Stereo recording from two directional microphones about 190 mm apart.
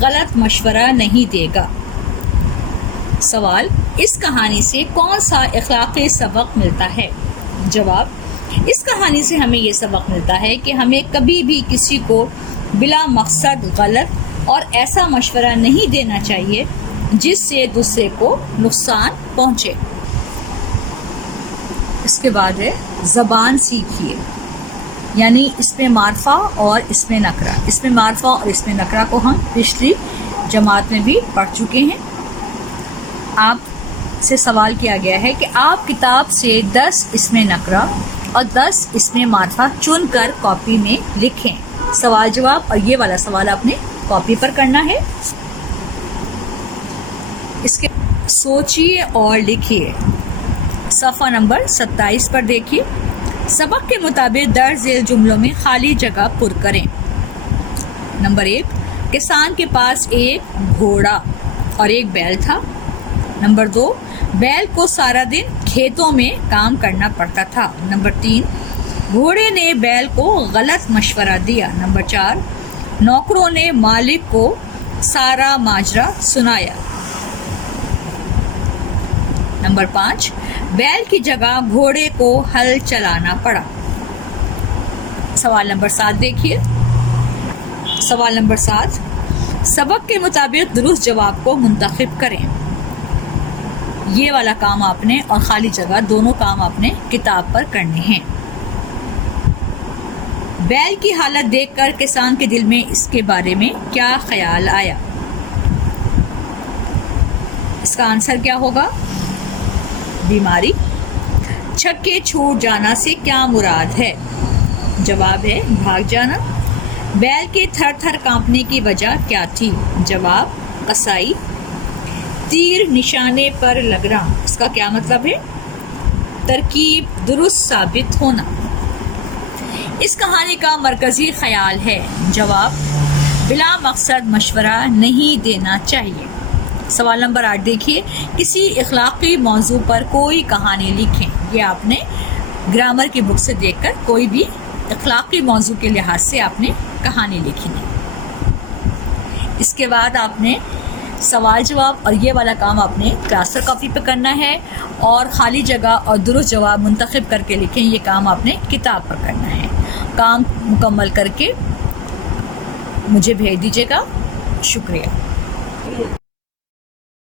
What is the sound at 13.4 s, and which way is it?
A woman's voice, 55° left (ahead or behind).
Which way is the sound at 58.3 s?
60° left (ahead or behind).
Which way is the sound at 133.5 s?
60° left (ahead or behind).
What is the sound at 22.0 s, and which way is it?
A woman's voice, 15° right (ahead or behind).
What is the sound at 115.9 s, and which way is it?
A woman's voice, 60° left (ahead or behind).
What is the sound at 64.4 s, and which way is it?
Speech, 60° left (ahead or behind).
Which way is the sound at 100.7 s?
60° left (ahead or behind).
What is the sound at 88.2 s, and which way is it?
Speech, 60° left (ahead or behind).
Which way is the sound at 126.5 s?
55° left (ahead or behind).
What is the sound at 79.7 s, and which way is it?
Speech, 60° left (ahead or behind).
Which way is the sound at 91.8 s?
60° left (ahead or behind).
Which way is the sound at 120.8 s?
60° left (ahead or behind).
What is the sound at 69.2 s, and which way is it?
Speech, 55° left (ahead or behind).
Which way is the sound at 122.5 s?
60° left (ahead or behind).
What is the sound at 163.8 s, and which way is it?
Speech, 55° left (ahead or behind).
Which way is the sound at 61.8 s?
60° left (ahead or behind).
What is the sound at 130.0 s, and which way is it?
A woman's voice, 60° left (ahead or behind).